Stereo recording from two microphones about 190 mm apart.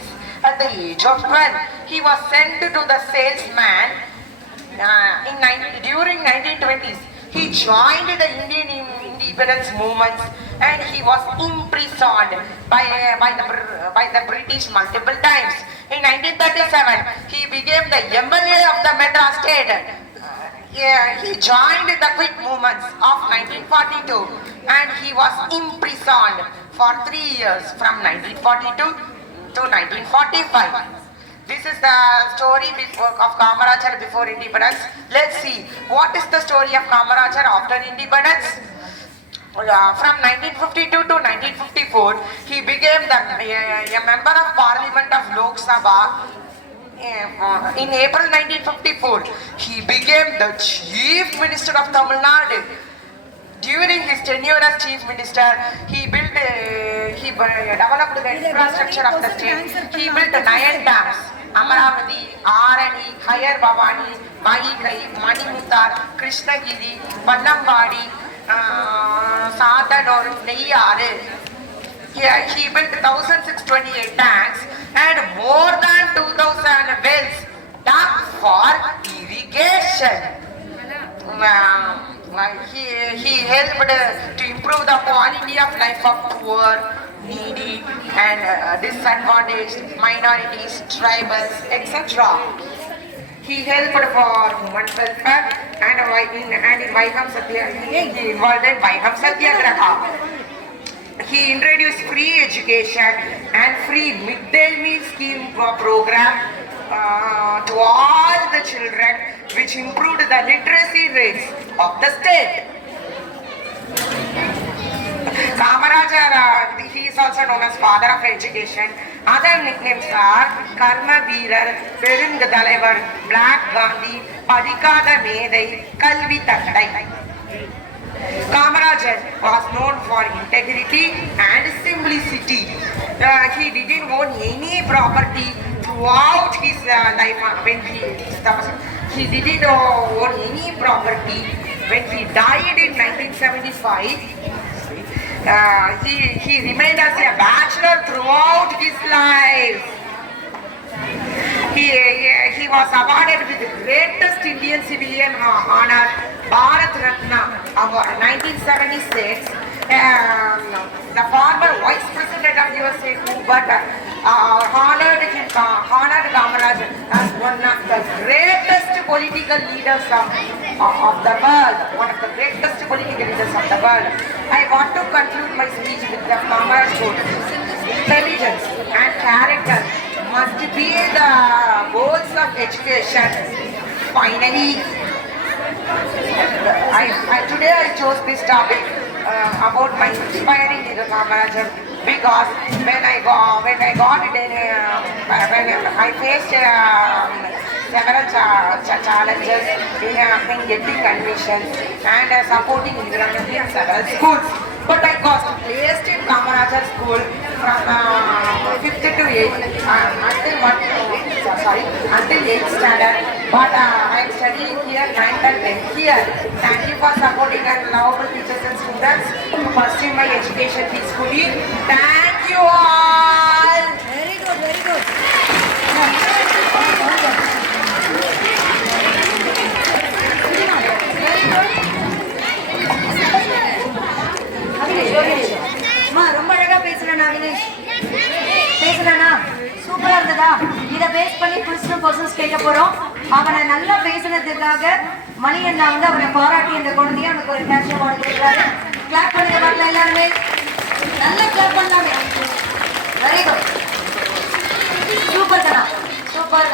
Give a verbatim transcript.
At the age of twelve, he was sent to the salesman. Uh, in during nineteen twenties, he joined the Indian independence movements, and he was imprisoned by uh, by the by the British multiple times. In nineteen thirty-seven, he became the M L A of the Madras state. Uh, yeah, he joined the Quit movements of nineteen forty-two, and he was imprisoned for three years from nineteen forty-two to nineteen forty-five. This is the story before, of Kamarajar before independence. Let's see what is the story of Kamarajar after independence. Uh, from nineteen fifty-two to nineteen fifty-four, he became the, uh, a member of Parliament of Lok Sabha. Uh, in April nineteen fifty-four, he became the Chief Minister of Tamil Nadu. During his tenure as Chief Minister, he built, uh, he uh, developed the infrastructure of the state. He built nine dams: Amaravati, Arani, Khayar Bhavani, Mahikai, Manimuttar, Krishnagiri, Pannambadi, uh, Satanur, Neyyar. Here he built one thousand six hundred twenty-eight tanks and more than two thousand wells dug for irrigation. Uh, he, he helped uh, to improve the quality of life of poor, needy and uh, disadvantaged minorities, tribals, et cetera. He helped for women's welfare and, in, and in Vaikam Satyagraha, he involved in Vaikam Satyagraha. He introduced free education and free midday meal scheme program uh, to all the children, which improved the literacy rates of the state. Kamarajar, uh, he is also known as father of education. Other nicknames are Karma Veerar, Perunga Thalaivar, Black Gandhi, Padikada Medai, Kalvi Tattai. Kamarajar was known for integrity and simplicity. Uh, he didn't own any property throughout his uh, life. When he, he didn't own any property. When he died in nineteen seventy-five, uh, he, he remained as a bachelor throughout his life. He, he, he was awarded with the greatest Indian civilian honor, Bharat Ratna Award, nineteen seventy-six. Um, the former Vice President of U S A, Hoover, uh, honored him, uh, honored Kamarajar as one of the greatest political leaders of, uh, of the world. One of the greatest political leaders of the world. I want to conclude my speech with the Kamarajar quote: intelligence and character must be the goals of education. Finally, I, I, today I chose this topic uh, about my inspiring leader Kamarajar, because when I got when I got it, uh, when I faced uh, several cha cha challenges in, uh, in getting admissions and uh, supporting Indira Gandhi in several schools. But I got placed in Kamarajar school from uh, fifth to eighth uh, until one, uh, sorry until eighth standard. But uh, I am studying here ninth and tenth here. Thank you for supporting and lovable teachers and students to pursue my education peacefully. Thank you all. Very good, very good. அம்மா ரொம்ப அழகா பேசுறேனா வினேஷ்? பேசுறேனா? சூப்பரா இருந்ததா? இத base பண்ணி question questions கேட்க போறோம். அவனை நல்லா பேசினதுக்காக மணி அண்ணா வந்து அவனை பாராட்டி இந்த குழந்தையை அவனுக்கு ஒரு கேஷ் அவார்ட் கொடுத்தாரு. கிளாப் பண்ணுங்க பாருங்க எல்லாரும். நல்லா கிளாப் பண்ணலாமே. Very good. சூப்பர் தானா? சூப்பர்.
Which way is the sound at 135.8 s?
40° right (ahead or behind).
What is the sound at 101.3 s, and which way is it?
A woman's voice, 40° right (ahead or behind).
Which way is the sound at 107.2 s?
40° right (ahead or behind).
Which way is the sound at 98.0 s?
40° right (ahead or behind).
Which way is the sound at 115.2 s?
40° right (ahead or behind).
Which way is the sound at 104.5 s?
45° right (ahead or behind).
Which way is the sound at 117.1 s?
40° right (ahead or behind).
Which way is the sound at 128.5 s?
40° right (ahead or behind).